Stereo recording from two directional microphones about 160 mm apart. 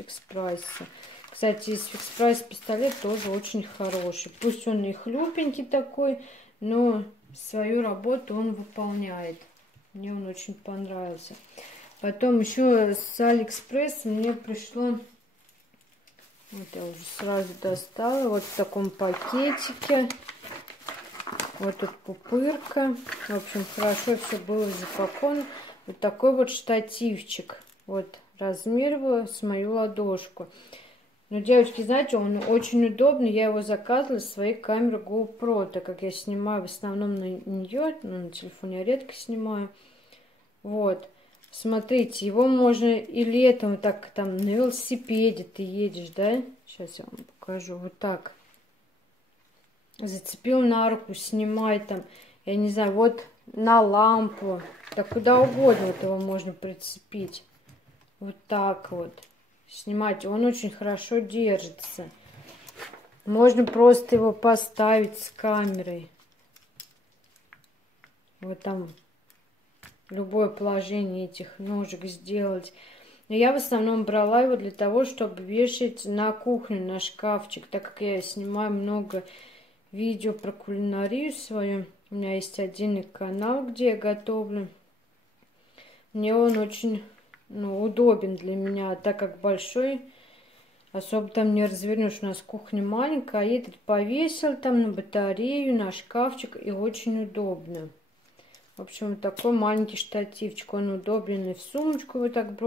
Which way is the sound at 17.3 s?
25° left (ahead or behind).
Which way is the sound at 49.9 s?
35° left (ahead or behind).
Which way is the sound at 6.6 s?
40° left (ahead or behind).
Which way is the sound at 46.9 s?
20° left (ahead or behind).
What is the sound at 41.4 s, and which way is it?
Speech, 30° left (ahead or behind).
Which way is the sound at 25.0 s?
30° left (ahead or behind).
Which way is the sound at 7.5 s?
50° left (ahead or behind).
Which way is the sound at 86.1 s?
35° left (ahead or behind).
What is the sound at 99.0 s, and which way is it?
Speech, 30° left (ahead or behind).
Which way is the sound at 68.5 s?
35° left (ahead or behind).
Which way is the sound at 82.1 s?
35° left (ahead or behind).